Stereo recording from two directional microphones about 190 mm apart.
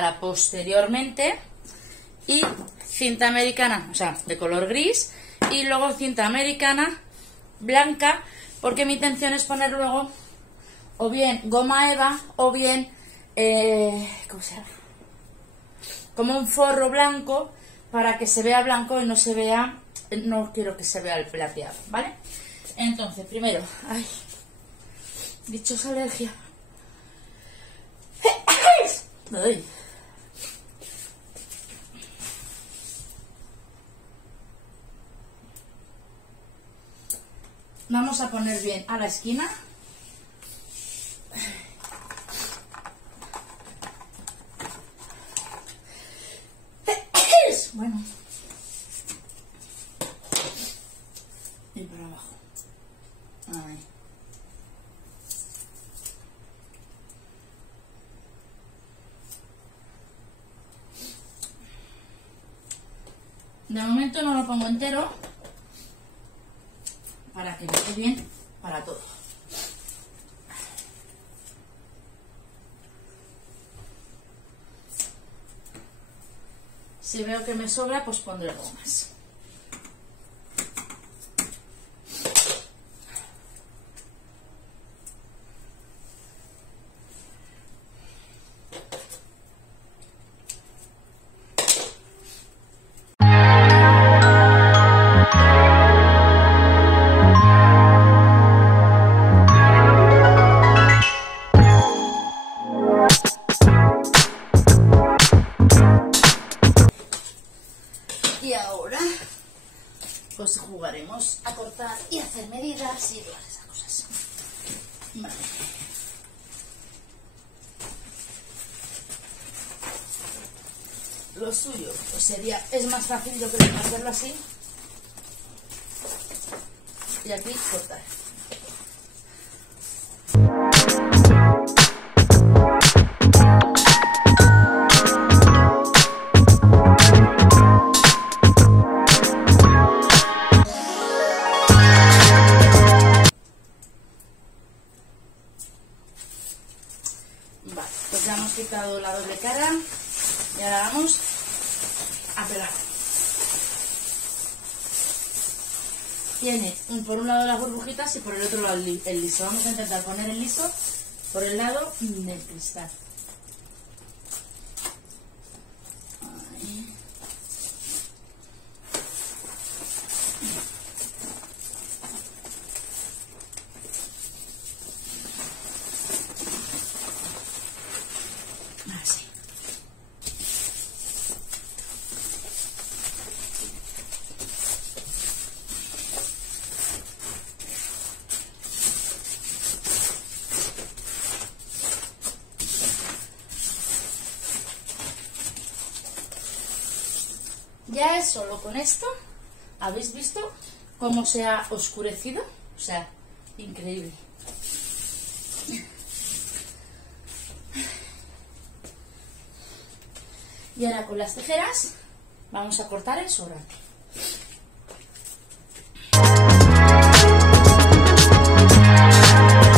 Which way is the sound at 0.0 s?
Centre (ahead or behind).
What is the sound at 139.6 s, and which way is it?
Music, 5° right (ahead or behind).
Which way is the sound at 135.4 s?
5° right (ahead or behind).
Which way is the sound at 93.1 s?
Centre (ahead or behind).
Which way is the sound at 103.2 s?
10° left (ahead or behind).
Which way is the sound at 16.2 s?
10° left (ahead or behind).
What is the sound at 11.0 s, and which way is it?
A woman's voice, 15° left (ahead or behind).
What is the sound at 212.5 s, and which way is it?
Speech, 30° right (ahead or behind).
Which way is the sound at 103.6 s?
Centre (ahead or behind).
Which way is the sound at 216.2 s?
Centre (ahead or behind).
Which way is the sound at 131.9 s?
Centre (ahead or behind).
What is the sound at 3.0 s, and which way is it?
A woman's voice, 5° left (ahead or behind).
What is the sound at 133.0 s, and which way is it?
Music, 10° left (ahead or behind).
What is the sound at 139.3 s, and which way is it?
Music, 10° left (ahead or behind).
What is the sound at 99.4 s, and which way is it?
Music, 5° right (ahead or behind).